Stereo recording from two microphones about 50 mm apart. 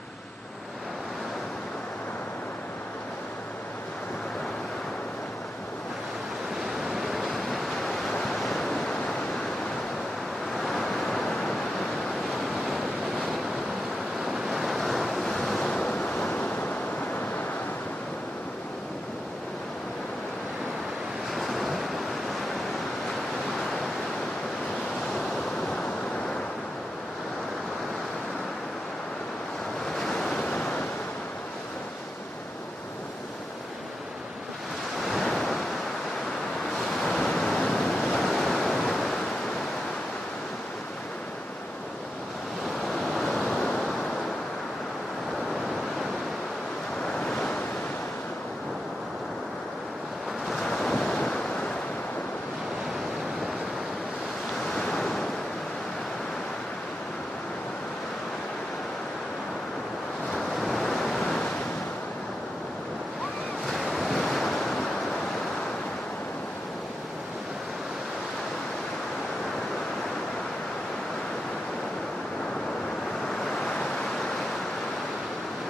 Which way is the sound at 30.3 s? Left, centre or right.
Left.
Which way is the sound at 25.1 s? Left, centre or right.
Centre.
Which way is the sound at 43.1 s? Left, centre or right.
Centre.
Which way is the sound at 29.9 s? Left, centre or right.
Centre.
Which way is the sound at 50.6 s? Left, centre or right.
Centre.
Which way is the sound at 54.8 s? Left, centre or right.
Centre.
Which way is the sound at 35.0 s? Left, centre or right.
Centre.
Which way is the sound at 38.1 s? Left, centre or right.
Centre.